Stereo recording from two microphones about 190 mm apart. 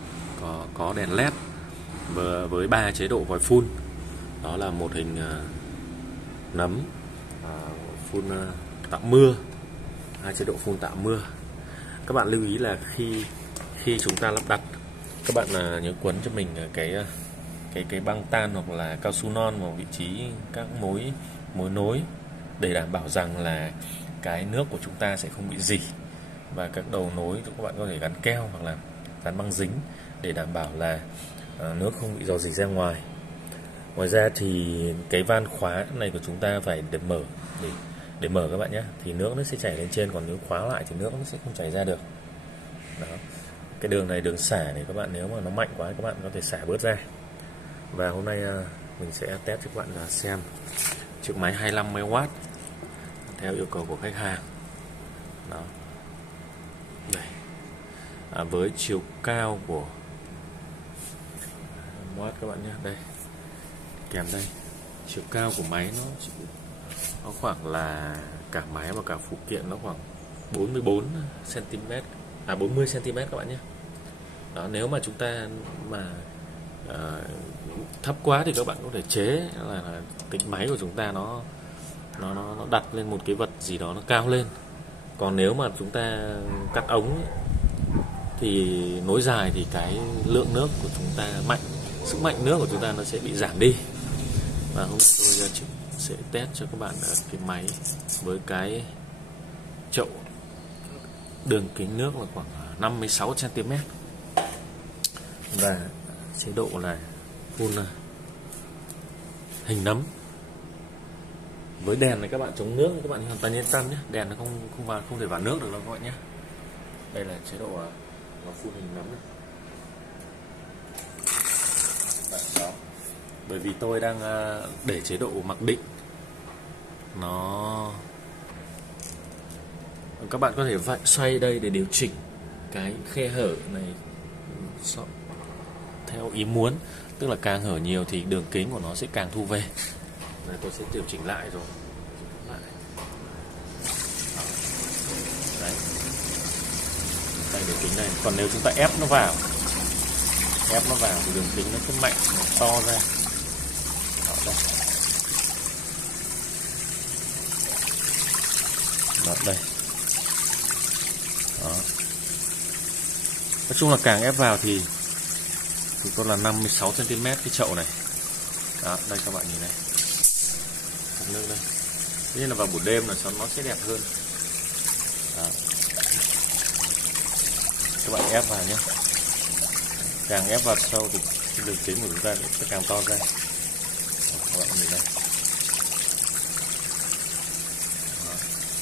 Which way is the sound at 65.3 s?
60° right (ahead or behind).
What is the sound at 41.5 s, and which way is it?
Speech, 25° left (ahead or behind).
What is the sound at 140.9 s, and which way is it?
Speech, 10° right (ahead or behind).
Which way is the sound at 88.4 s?
10° left (ahead or behind).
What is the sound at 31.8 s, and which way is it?
Speech, 15° left (ahead or behind).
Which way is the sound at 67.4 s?
Centre (ahead or behind).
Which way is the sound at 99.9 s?
10° right (ahead or behind).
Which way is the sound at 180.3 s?
5° left (ahead or behind).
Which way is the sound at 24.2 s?
Centre (ahead or behind).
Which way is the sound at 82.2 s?
Centre (ahead or behind).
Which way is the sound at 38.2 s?
Centre (ahead or behind).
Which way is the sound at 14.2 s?
Centre (ahead or behind).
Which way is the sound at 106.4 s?
10° left (ahead or behind).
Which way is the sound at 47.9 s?
15° left (ahead or behind).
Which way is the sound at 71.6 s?
5° left (ahead or behind).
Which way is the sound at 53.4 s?
5° left (ahead or behind).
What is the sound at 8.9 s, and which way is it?
Speech, centre (ahead or behind).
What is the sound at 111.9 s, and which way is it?
A man's voice, 15° left (ahead or behind).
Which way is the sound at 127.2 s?
5° right (ahead or behind).